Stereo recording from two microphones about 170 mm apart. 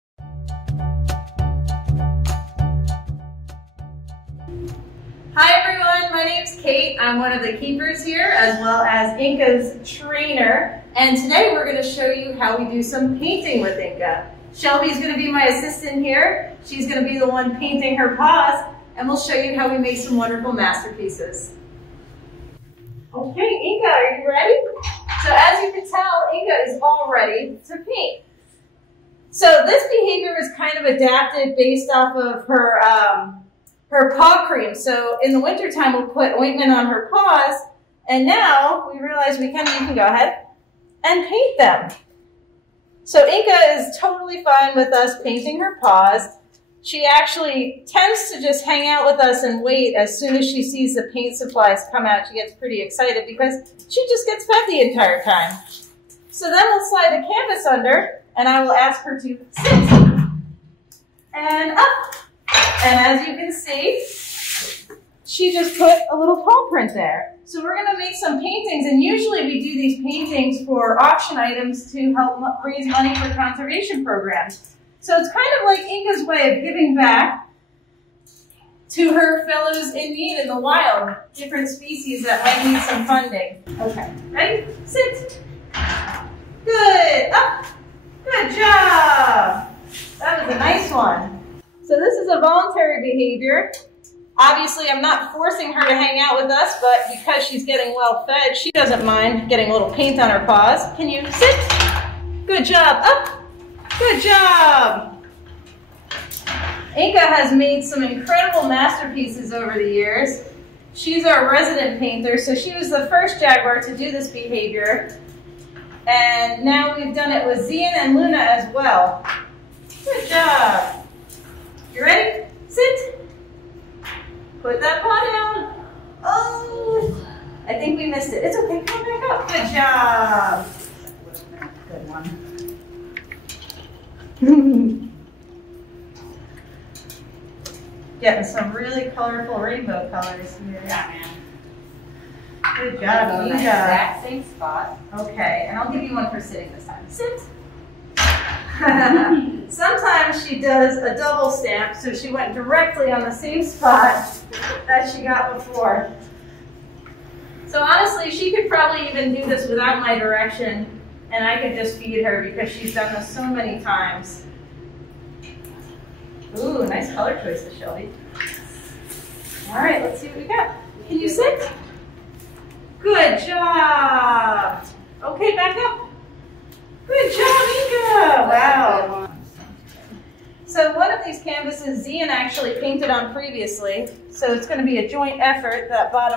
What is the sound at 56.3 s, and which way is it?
A woman's voice, 30° left (ahead or behind).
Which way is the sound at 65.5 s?
25° left (ahead or behind).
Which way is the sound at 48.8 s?
30° left (ahead or behind).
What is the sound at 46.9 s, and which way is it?
A woman's voice, 30° left (ahead or behind).